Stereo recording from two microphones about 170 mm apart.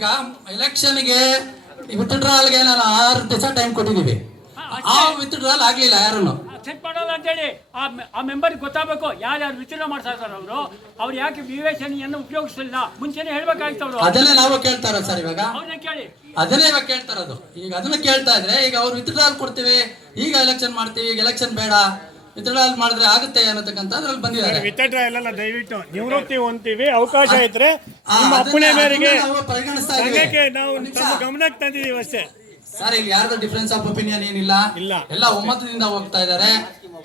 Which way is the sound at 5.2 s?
35° right (ahead or behind).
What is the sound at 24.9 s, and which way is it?
A man's voice, 55° right (ahead or behind).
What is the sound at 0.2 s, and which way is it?
A man's voice, centre (ahead or behind).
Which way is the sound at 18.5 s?
35° right (ahead or behind).